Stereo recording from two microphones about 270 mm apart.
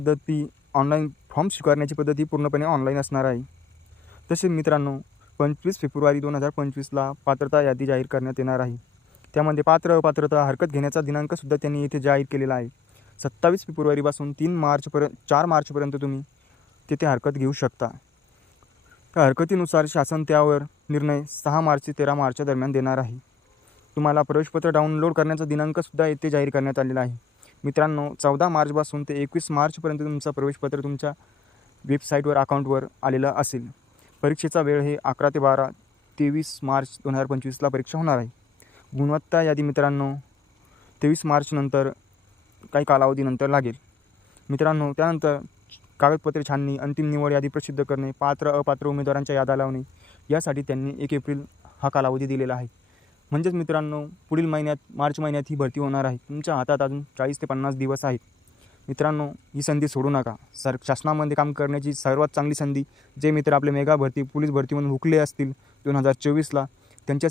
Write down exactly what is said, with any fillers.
पद्धती online form स्वीकारण्याची पद्धती पूर्णपणे ऑनलाईन असणार आहे। तसेच मित्रांनो पंचवीस फेब्रुवारी दोन हजार पंचवीसला पात्रता यादी जाहीर करण्यात येणार आहे। त्यामध्ये पात्र अपात्रता हरकत घेण्याचा दिनांकसुद्धा त्यांनी येथे जाहीर केलेला आहे। सत्तावीस फेब्रुवारीपासून तीन मार्चपर्यंत चार मार्चपर्यंत तुम्ही तिथे हरकत घेऊ शकता। त्या हरकतीनुसार शासन त्यावर निर्णय सहा मार्च ते तेरा मार्च दरम्यान देणार आहे। तुम्हाला प्रवेशपत्र डाउनलोड करण्याचा दिनांकसुद्धा येथे जाहीर करण्यात आलेला आहे। मित्रांनो चौदा मार्चपासून ते एकवीस मार्चपर्यंत तुमचा प्रवेशपत्र तुमच्या वेबसाईटवर अकाउंटवर आलेला असेल। परीक्षेचा वेळ हे अकरा ते बारा तेवीस मार्च दोन हजार पंचवीसला परीक्षा होणार आहे। गुणवत्ता यादी मित्रांनो तेवीस मार्च नंतर काही कालावधीनंतर लागेल। मित्रांनो त्यानंतर कागदपत्रे छाननी, अंतिम निवड यादी प्रसिद्ध करणे, पात्र अपात्र उमेदवारांच्या याद्या लावणे यासाठी त्यांनी एक एप्रिल हा कालावधी दिलेला आहे। म्हणजेच मित्रांनो पुढील महिन्यात मार्च महिन्यात ही भरती होणार आहे। तुमच्या हातात अजून चाळीस ते पन्नास दिवस आहेत। मित्रांनो ही संधी सोडू नका। सर शासनामध्ये काम करण्याची सर्वात चांगली संधी जे मित्र आपले मेगा भरती पोलीस भरतीमधून हुकले असतील दोन हजार चोवीसला त्यांच्या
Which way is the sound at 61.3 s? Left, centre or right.
Centre.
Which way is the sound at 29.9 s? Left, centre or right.
Centre.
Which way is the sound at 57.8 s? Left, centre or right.
Centre.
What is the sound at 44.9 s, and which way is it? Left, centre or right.
A man's voice, centre.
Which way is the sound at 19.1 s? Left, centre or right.
Centre.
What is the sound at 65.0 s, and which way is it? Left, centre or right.
A man's voice, centre.